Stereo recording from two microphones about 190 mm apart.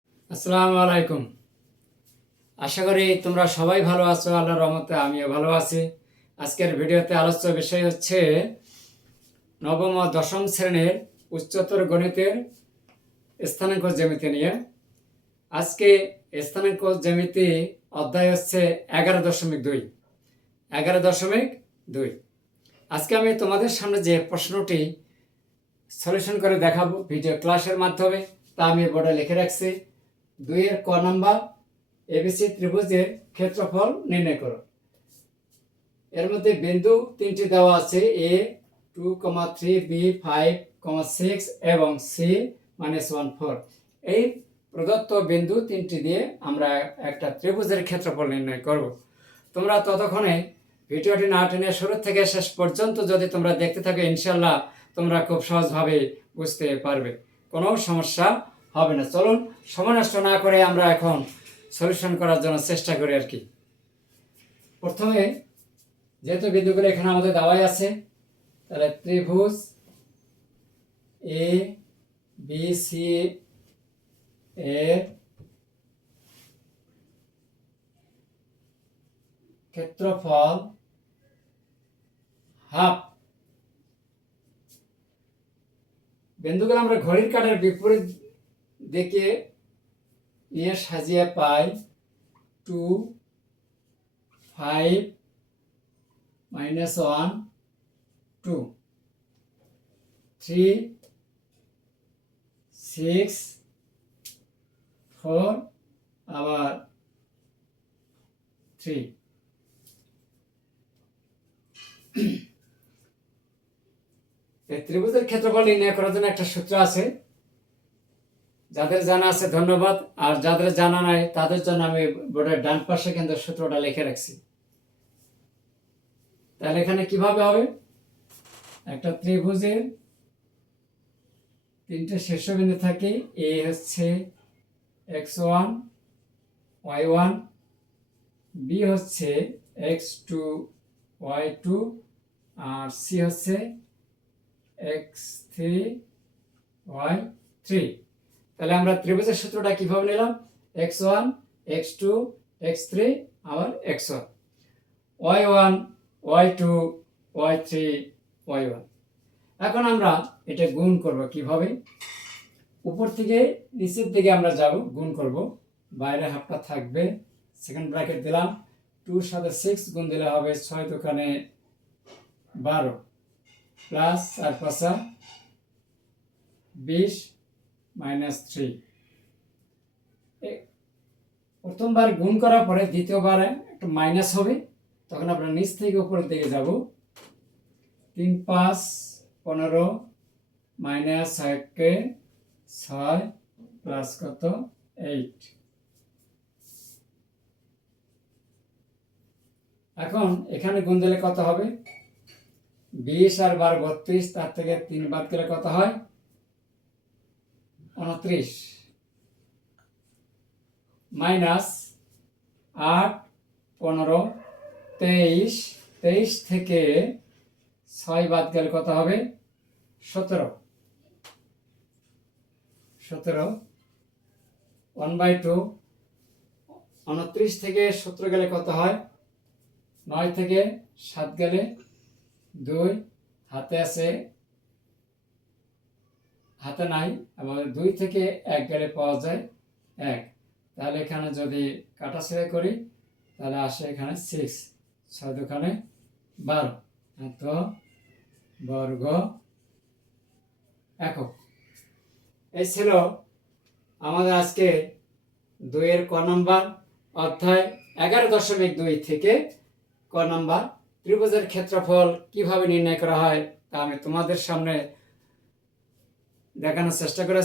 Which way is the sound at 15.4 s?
5° left (ahead or behind).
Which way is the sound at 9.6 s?
Centre (ahead or behind).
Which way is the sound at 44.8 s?
15° left (ahead or behind).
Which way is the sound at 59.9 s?
15° left (ahead or behind).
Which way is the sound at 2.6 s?
Centre (ahead or behind).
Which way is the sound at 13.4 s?
5° left (ahead or behind).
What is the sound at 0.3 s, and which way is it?
Speech, centre (ahead or behind).